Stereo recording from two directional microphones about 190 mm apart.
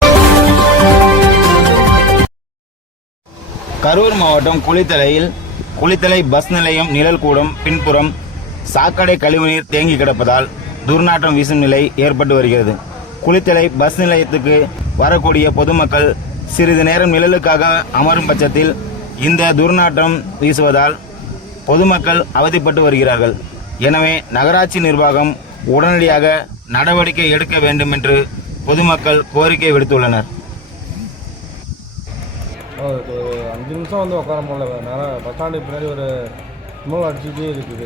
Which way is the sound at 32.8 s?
25° right (ahead or behind).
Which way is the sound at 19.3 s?
45° left (ahead or behind).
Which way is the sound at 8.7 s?
45° left (ahead or behind).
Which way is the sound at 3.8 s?
40° left (ahead or behind).